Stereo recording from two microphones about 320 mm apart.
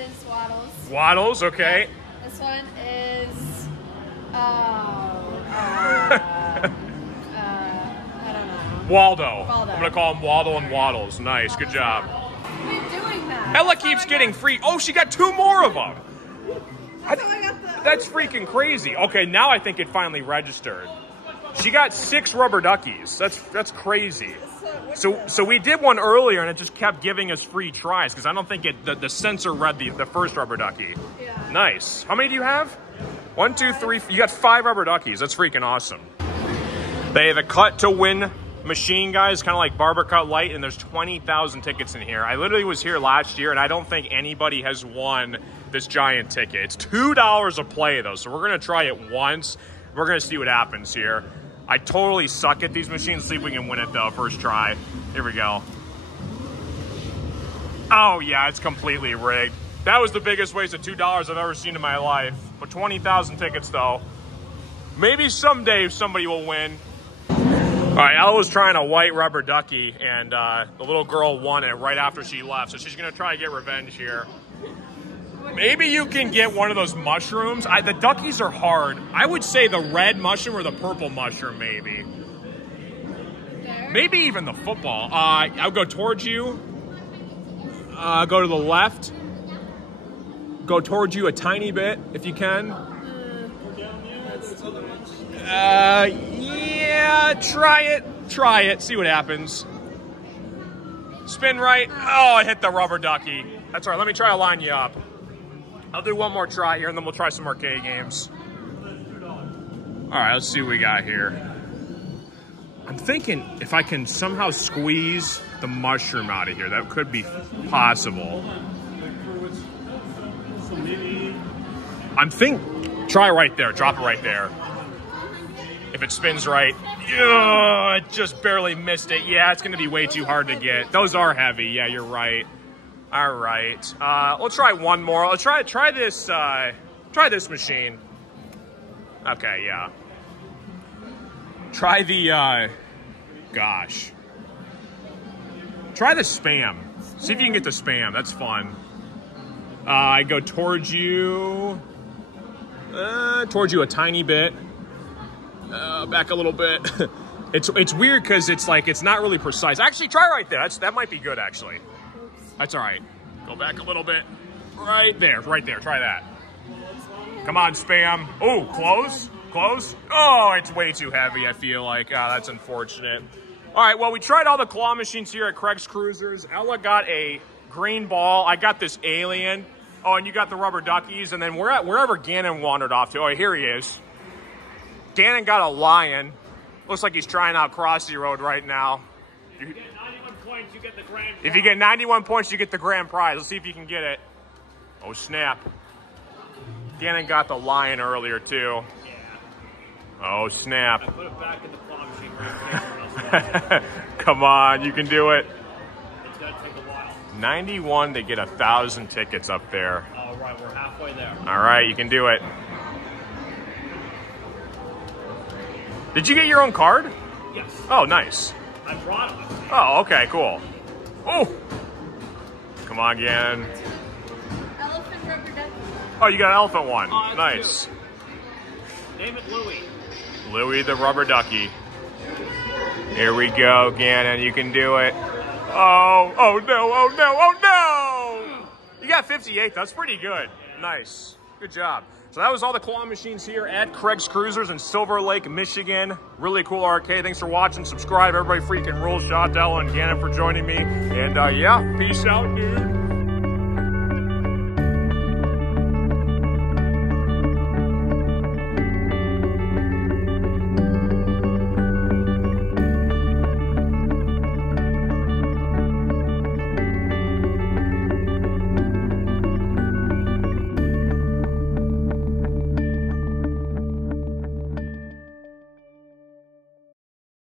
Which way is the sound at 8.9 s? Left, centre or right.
Centre.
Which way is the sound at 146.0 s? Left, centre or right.
Centre.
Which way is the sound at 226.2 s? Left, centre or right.
Centre.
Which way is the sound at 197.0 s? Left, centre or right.
Centre.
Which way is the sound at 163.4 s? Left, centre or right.
Centre.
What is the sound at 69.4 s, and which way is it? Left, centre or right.
A man's voice, centre.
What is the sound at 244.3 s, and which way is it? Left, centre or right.
A man's voice, centre.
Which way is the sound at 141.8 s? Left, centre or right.
Centre.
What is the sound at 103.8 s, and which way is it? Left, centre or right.
Speech, centre.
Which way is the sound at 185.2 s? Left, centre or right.
Centre.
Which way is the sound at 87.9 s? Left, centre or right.
Centre.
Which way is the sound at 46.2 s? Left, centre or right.
Centre.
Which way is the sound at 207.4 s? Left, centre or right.
Centre.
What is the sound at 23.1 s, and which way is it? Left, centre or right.
A man's voice, centre.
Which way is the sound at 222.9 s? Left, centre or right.
Centre.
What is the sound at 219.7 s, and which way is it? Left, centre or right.
Speech, centre.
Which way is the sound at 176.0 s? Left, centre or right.
Centre.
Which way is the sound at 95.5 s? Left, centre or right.
Centre.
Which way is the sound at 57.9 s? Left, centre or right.
Centre.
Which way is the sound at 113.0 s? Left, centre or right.
Centre.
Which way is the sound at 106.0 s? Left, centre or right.
Centre.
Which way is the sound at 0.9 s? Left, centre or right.
Centre.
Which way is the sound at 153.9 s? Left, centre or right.
Centre.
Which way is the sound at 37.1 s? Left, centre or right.
Centre.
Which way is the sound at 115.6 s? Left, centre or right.
Centre.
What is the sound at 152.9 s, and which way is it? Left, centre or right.
Speech, centre.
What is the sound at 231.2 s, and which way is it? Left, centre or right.
Speech, centre.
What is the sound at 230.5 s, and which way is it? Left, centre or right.
Speech, centre.